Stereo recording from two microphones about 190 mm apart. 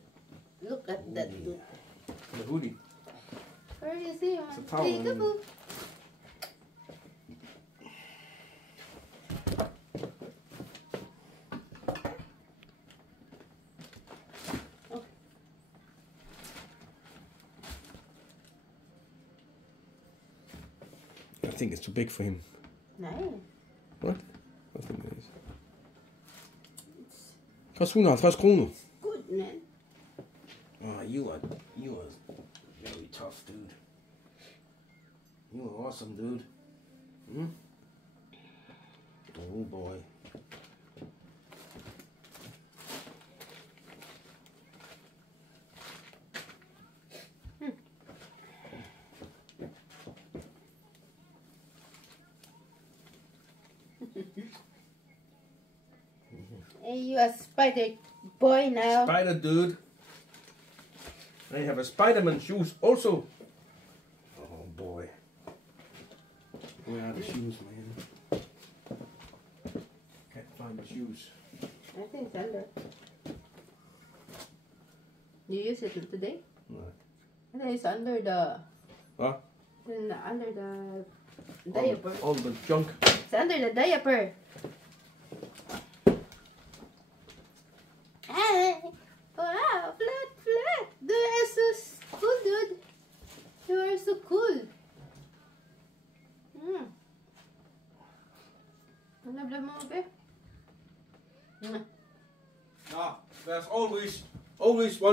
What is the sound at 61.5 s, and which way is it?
Speech, 15° left (ahead or behind).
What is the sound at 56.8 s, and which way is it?
A woman's voice, 5° left (ahead or behind).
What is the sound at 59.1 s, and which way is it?
Speech, 20° left (ahead or behind).